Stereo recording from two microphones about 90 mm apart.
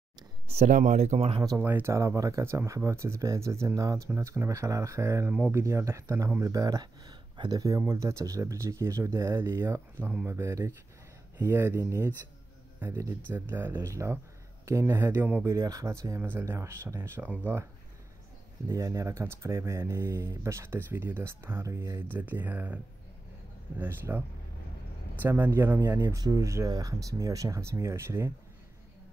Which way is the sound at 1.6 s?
25° right (ahead or behind).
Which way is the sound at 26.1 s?
40° right (ahead or behind).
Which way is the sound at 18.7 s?
35° right (ahead or behind).